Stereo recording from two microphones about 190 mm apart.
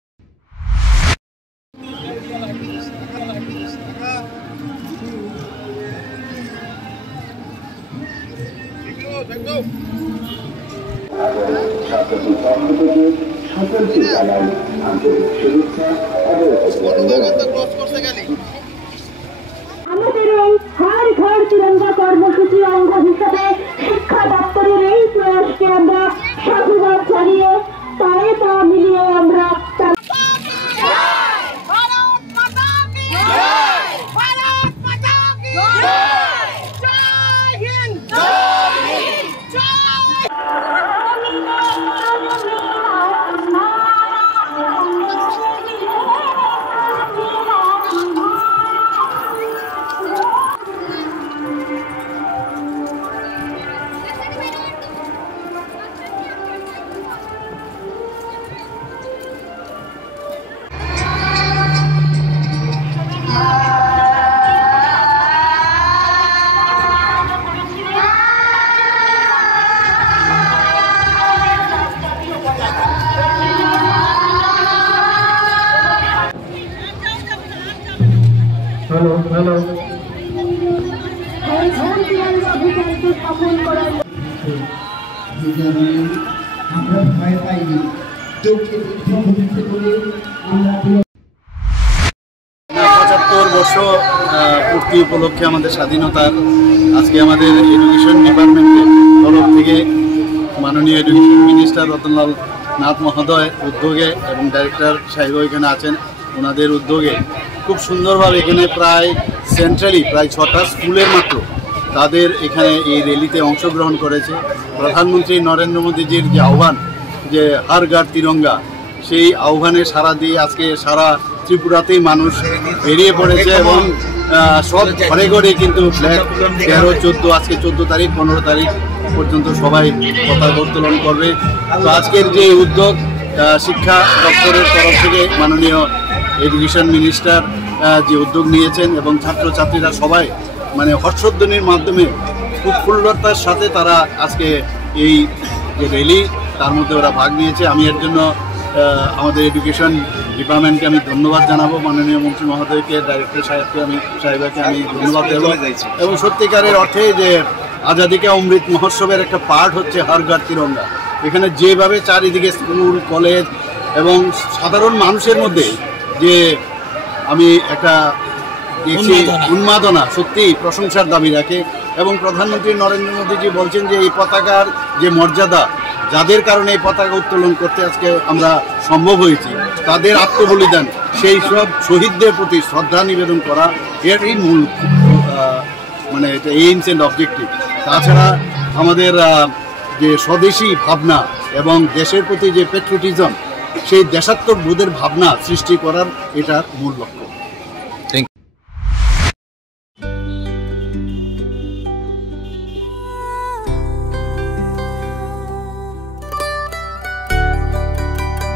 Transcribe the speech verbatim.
সকলকে জানাই আন্তরিক শুভেচ্ছা। আমাদের এই হর ঘর তিরঙ্গা কর্মসূচি অঙ্গ হিসাবে শিক্ষা দপ্তরের এই প্রয়াসকে আমরা সাধুবাদ জানিয়ে পায়ে পা মিলিয়ে আমরা হ্যালো হ্যালো আমরা ভয় পাইনি পঁচাত্তর বর্ষ পূর্তি উপলক্ষে আমাদের স্বাধীনতার আজকে আমাদের এডুকেশন ডিপার্টমেন্টের তরফ থেকে মাননীয় এডুকেশন মিনিস্টার রতনলাল নাথ মহোদয় উদ্যোগে এবং ডাইরেক্টর সাহেব এখানে আছেন ওনাদের উদ্যোগে খুব সুন্দরভাবে এখানে প্রায় সেন্ট্রালি প্রায় ছটা স্কুলের মাত্র তাদের এখানে এই র্যালিতে অংশগ্রহণ করেছে। প্রধানমন্ত্রী নরেন্দ্র মোদীজির যে আহ্বান যে হর ঘর তিরঙ্গা সেই আহ্বানে সাড়া দিয়ে আজকে সারা ত্রিপুরাতেই মানুষ বেরিয়ে পড়েছে এবং সব ঘরে ঘরে কিন্তু ফ্ল্যাগ তেরো চোদ্দো আজকে চোদ্দো তারিখ পনেরো তারিখ পর্যন্ত সবাই পতাকা উত্তোলন করবে। তো আজকের যে উদ্যোগ শিক্ষা দপ্তরের তরফ থেকে মাননীয় এডুকেশন মিনিস্টার যে উদ্যোগ নিয়েছেন এবং ছাত্রছাত্রীরা সবাই মানে হর্ষধ্বনির মাধ্যমে খুব ফুল্লতার সাথে তারা আজকে এই যে র্যালি তার মধ্যে ওরা ভাগ নিয়েছে। আমি এর জন্য আমাদের এডুকেশন ডিপার্টমেন্টকে আমি ধন্যবাদ জানাবো, মাননীয় মন্ত্রী মহোদয়কে, ডাইরেক্টর সাহেবকে আমি সাহেবকে আমি ধন্যবাদ দেবো। এবং সত্যিকারের অর্থে যে আজাদি কা অমৃত মহোৎসবের একটা পার্ট হচ্ছে হর ঘর তিরঙ্গা। এখানে যেভাবে চারিদিকে স্কুল কলেজ এবং সাধারণ মানুষের মধ্যে যে আমি একটা দেখছি উন্মাদনা সত্যি প্রশংসার দাবি রাখে এবং প্রধানমন্ত্রী নরেন্দ্র মোদীজি বলছেন যে এই পতাকার যে মর্যাদা যাদের কারণে এই পতাকা উত্তোলন করতে আজকে আমরা সম্ভব হয়েছি তাদের আত্মবলিদান সেই সব শহীদদের প্রতি শ্রদ্ধা নিবেদন করা এরই মূল মানে এটা এইমস অ্যান্ড অবজেক্টিভ। তাছাড়া আমাদের যে স্বদেশী ভাবনা এবং দেশের প্রতি যে প্যাট্রিয়টিজম সেই দেশাত্মক বোধের ভাবনা সৃষ্টি করার এটা মূল লক্ষ্য।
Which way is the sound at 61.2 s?
50° left (ahead or behind).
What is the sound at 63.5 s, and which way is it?
Music, 35° left (ahead or behind).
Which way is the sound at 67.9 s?
40° left (ahead or behind).